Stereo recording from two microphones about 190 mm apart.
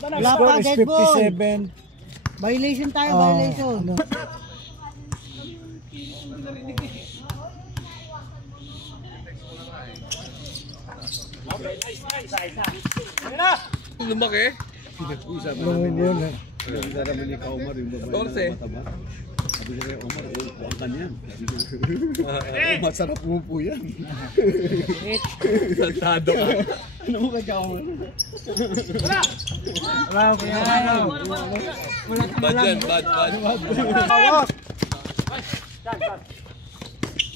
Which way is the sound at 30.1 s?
55° left (ahead or behind).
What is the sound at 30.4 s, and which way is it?
Speech, 30° left (ahead or behind).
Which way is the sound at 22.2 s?
55° left (ahead or behind).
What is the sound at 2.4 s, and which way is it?
Speech, 40° right (ahead or behind).